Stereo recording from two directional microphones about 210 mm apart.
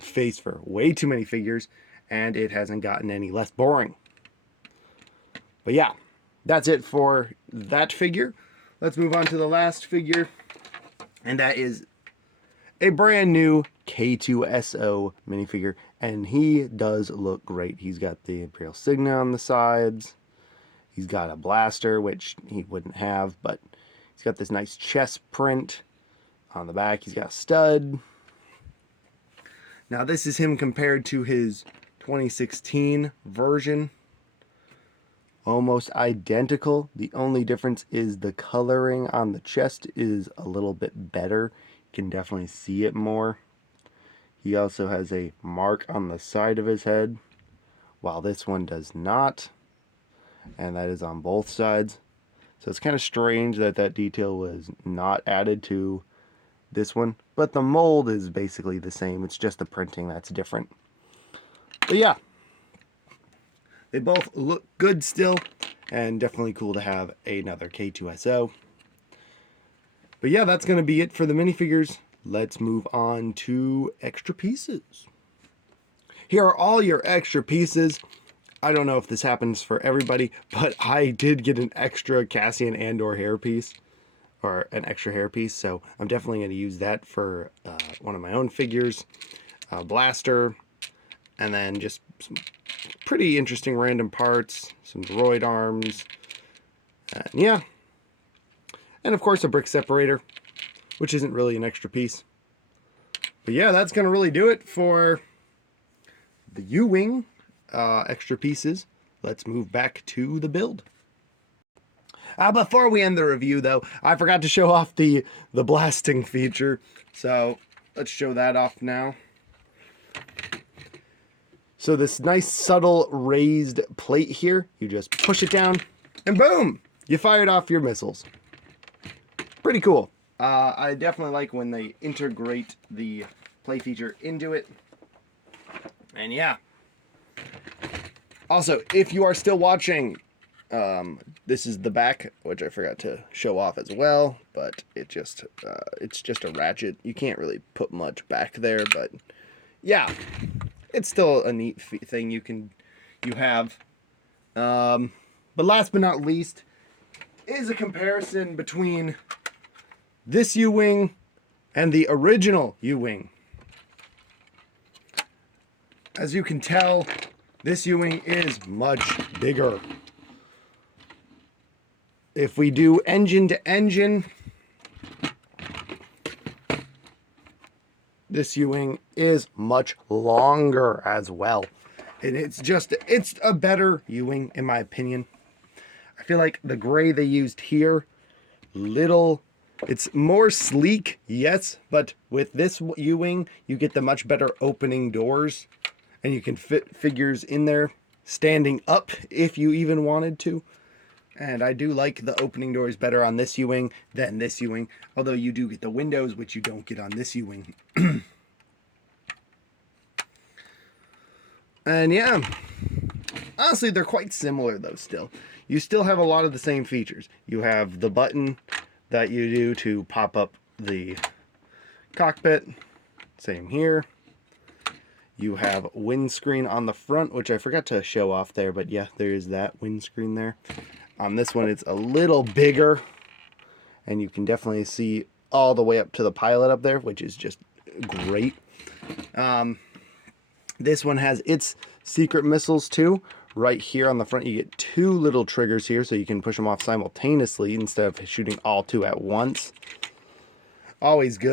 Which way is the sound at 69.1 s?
30° left (ahead or behind).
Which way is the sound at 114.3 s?
30° left (ahead or behind).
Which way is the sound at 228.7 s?
30° left (ahead or behind).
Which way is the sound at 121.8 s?
20° left (ahead or behind).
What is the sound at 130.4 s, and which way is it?
Speech, 55° left (ahead or behind).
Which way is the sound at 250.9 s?
45° left (ahead or behind).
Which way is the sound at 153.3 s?
60° left (ahead or behind).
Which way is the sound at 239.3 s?
45° left (ahead or behind).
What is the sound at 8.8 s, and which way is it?
Speech, 60° left (ahead or behind).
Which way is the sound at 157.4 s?
65° left (ahead or behind).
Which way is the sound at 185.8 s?
40° left (ahead or behind).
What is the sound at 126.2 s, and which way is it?
Speech, 45° left (ahead or behind).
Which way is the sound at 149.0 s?
35° left (ahead or behind).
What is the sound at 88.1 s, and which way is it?
Speech, 30° left (ahead or behind).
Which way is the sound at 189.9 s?
40° left (ahead or behind).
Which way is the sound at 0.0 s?
30° left (ahead or behind).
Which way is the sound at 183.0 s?
40° left (ahead or behind).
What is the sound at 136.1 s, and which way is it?
Speech, 65° left (ahead or behind).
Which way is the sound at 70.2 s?
35° left (ahead or behind).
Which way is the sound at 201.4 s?
45° left (ahead or behind).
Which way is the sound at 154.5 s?
50° left (ahead or behind).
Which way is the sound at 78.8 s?
30° left (ahead or behind).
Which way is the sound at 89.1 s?
15° left (ahead or behind).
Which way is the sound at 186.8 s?
45° left (ahead or behind).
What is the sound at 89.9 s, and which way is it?
Speech, 30° left (ahead or behind).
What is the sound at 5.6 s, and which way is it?
Speech, 30° left (ahead or behind).